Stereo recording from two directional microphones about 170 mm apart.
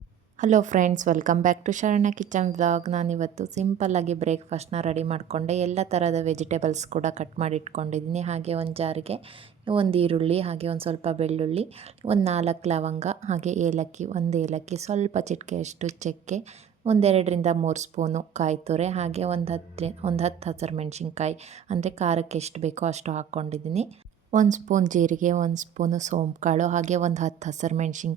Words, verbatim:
Hello friends, welcome back to Sharanya kitchen vlog. ನಾನಿವತ್ತು ಸಿಂಪಲ್ಲಾಗಿ ಬ್ರೇಕ್ಫಾಸ್ಟ್ನ ready ಮಾಡಿಕೊಂಡೆ. ಎಲ್ಲ ಥರದ ವೆಜಿಟೇಬಲ್ಸ್ ಕೂಡ ಕಟ್ ಮಾಡಿ ಇಟ್ಕೊಂಡಿದ್ದೀನಿ. ಹಾಗೆ ಒಂದು ಜಾರಿಗೆ ಒಂದು ಈರುಳ್ಳಿ, ಹಾಗೆ ಒಂದು ಸ್ವಲ್ಪ ಬೆಳ್ಳುಳ್ಳಿ, ಒಂದು ನಾಲ್ಕು ಲವಂಗ, ಹಾಗೆ ಏಲಕ್ಕಿ, ಒಂದು ಏಲಕ್ಕಿ, ಸ್ವಲ್ಪ ಚಿಟಿಕೆಯಷ್ಟು ಚಕ್ಕೆ, ಒಂದೆರಡರಿಂದ ಮೂರು ಸ್ಪೂನು ಕಾಯಿ ತುರಿ, ಹಾಗೆ ಒಂದು ಹತ್ತು ಒಂದು ಹತ್ತು ಹಸಿರು ಮೆಣಸಿನ್ಕಾಯಿ, ಅಂದರೆ ಖಾರಕ್ಕೆ ಎಷ್ಟು ಬೇಕೋ ಅಷ್ಟು ಹಾಕ್ಕೊಂಡಿದ್ದೀನಿ. ಒಂದು ಸ್ಪೂನ್ ಜೀರಿಗೆ, ಒಂದು ಸ್ಪೂನು ಸೋಂಪು ಕಾಳು, ಹಾಗೆ ಒಂದು ಹತ್ತು ಹಸಿರು ಮೆಣಸಿನ್ಕಾಯಿ,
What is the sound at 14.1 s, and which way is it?
A woman's voice, 40° right (ahead or behind).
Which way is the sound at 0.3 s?
45° right (ahead or behind).